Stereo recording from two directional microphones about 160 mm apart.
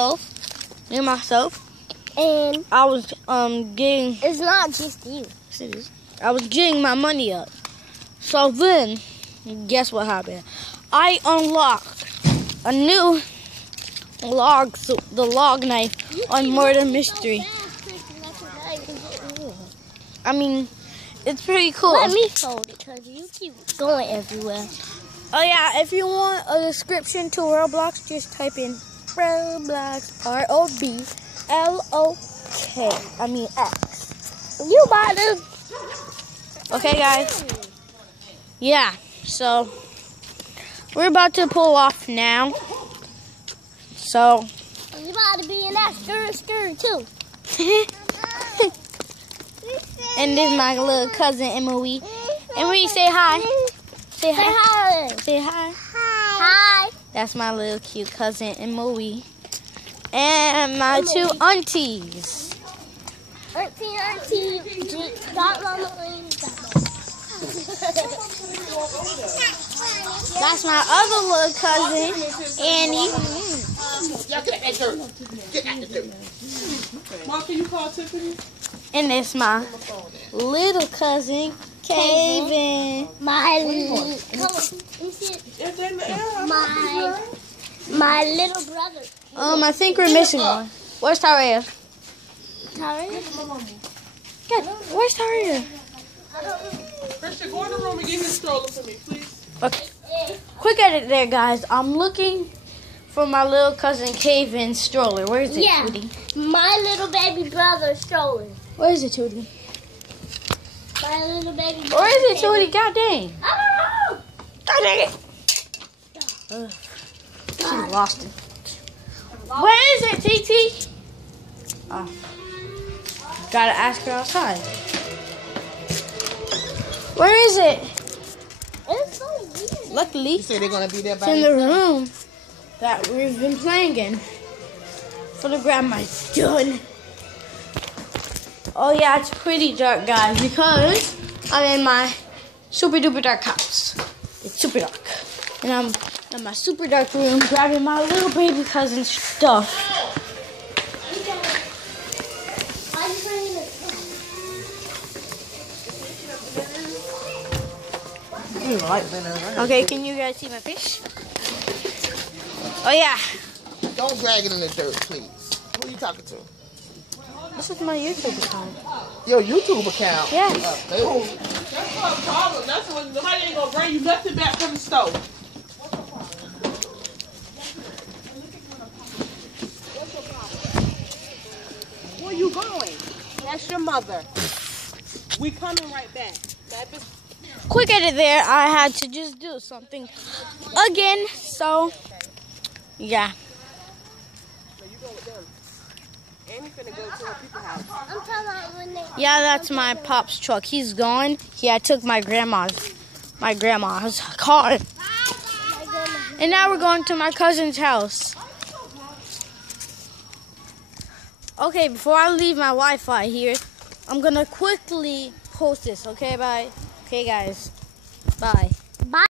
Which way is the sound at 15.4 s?
Centre (ahead or behind).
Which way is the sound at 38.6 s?
5° left (ahead or behind).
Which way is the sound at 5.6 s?
5° right (ahead or behind).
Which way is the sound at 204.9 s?
25° right (ahead or behind).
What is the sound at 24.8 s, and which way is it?
A child's voice, 15° left (ahead or behind).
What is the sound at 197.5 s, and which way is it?
Speech, 10° left (ahead or behind).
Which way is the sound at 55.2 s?
40° left (ahead or behind).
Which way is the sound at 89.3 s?
20° left (ahead or behind).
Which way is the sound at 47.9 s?
25° right (ahead or behind).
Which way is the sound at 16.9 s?
40° right (ahead or behind).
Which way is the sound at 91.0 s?
5° right (ahead or behind).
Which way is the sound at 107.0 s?
Centre (ahead or behind).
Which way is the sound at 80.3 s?
30° left (ahead or behind).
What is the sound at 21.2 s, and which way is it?
A woman's voice, 5° left (ahead or behind).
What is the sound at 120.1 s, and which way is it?
Speech, 5° left (ahead or behind).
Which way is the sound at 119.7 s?
5° right (ahead or behind).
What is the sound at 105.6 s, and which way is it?
A child's voice, 55° left (ahead or behind).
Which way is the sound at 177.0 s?
35° right (ahead or behind).